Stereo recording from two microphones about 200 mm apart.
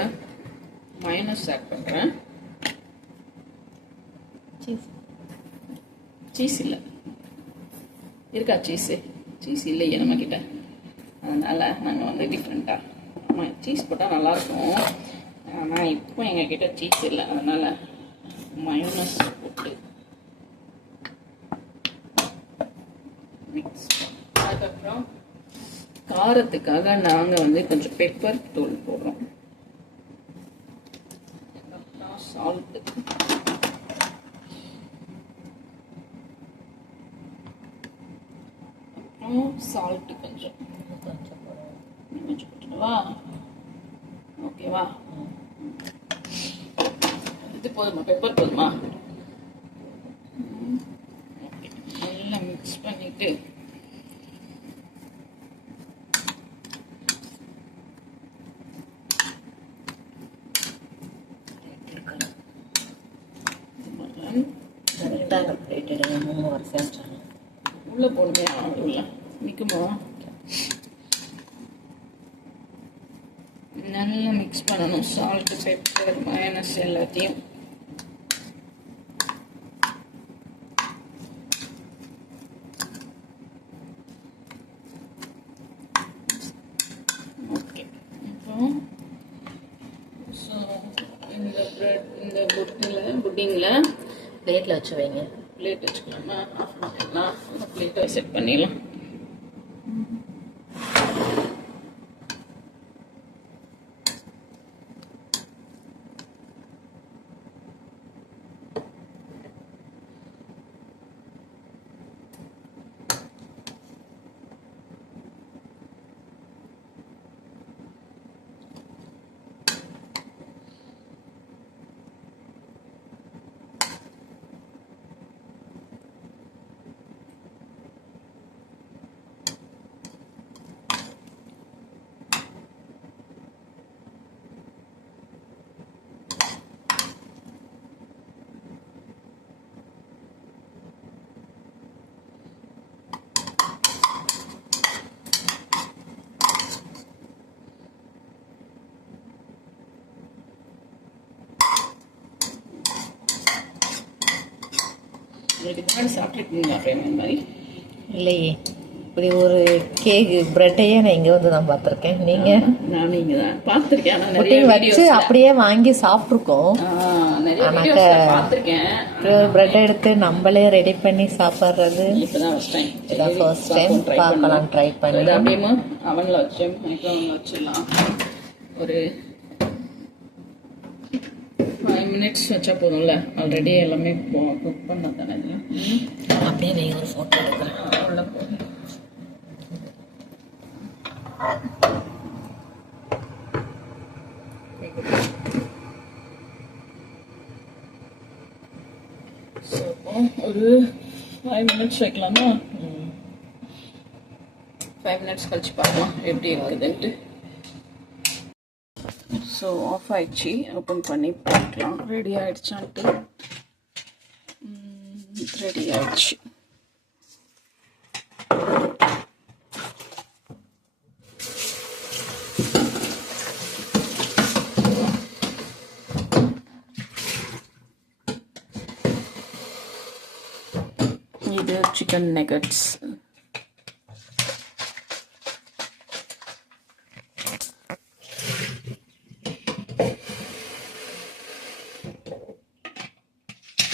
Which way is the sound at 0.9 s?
40° left (ahead or behind).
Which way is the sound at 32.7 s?
40° left (ahead or behind).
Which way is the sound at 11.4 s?
45° left (ahead or behind).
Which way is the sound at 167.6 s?
35° right (ahead or behind).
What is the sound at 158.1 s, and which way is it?
Speech, 35° right (ahead or behind).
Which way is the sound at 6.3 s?
40° left (ahead or behind).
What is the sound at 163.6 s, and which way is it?
A woman's voice, 35° left (ahead or behind).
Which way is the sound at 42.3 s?
35° left (ahead or behind).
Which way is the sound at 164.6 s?
30° right (ahead or behind).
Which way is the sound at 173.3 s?
35° right (ahead or behind).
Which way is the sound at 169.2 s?
35° right (ahead or behind).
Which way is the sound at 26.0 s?
40° left (ahead or behind).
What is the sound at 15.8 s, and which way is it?
Speech, 40° left (ahead or behind).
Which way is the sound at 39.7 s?
35° left (ahead or behind).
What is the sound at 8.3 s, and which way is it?
Speech, 40° left (ahead or behind).